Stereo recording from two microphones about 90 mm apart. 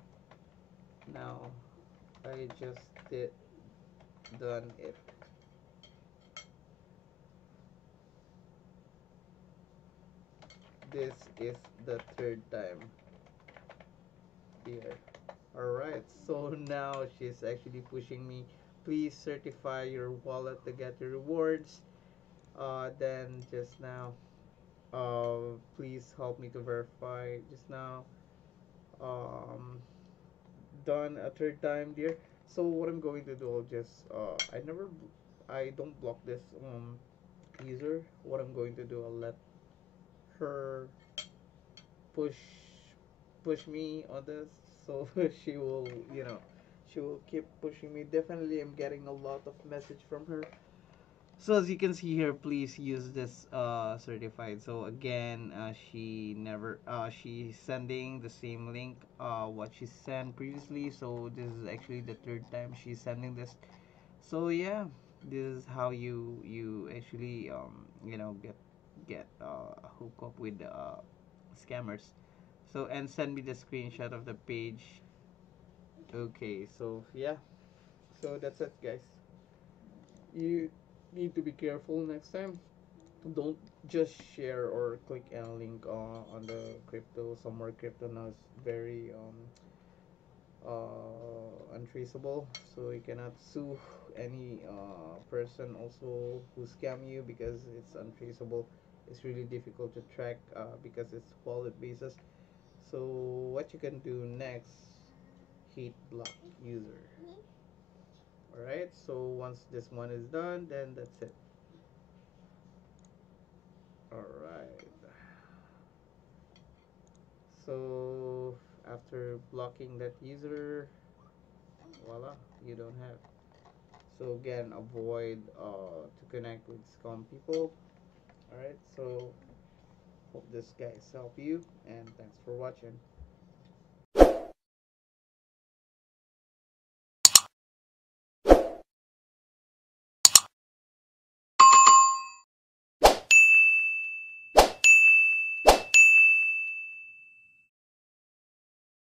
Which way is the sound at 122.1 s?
5° right (ahead or behind).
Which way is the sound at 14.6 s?
5° right (ahead or behind).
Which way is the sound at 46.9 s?
10° left (ahead or behind).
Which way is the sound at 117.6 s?
Centre (ahead or behind).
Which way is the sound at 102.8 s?
Centre (ahead or behind).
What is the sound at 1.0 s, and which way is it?
Speech, centre (ahead or behind).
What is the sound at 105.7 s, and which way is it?
Cutlery, centre (ahead or behind).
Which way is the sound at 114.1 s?
Centre (ahead or behind).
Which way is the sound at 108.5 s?
Centre (ahead or behind).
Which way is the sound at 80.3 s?
Centre (ahead or behind).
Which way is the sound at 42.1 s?
5° right (ahead or behind).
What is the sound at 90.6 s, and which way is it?
Speech, centre (ahead or behind).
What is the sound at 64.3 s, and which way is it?
Speech, 5° left (ahead or behind).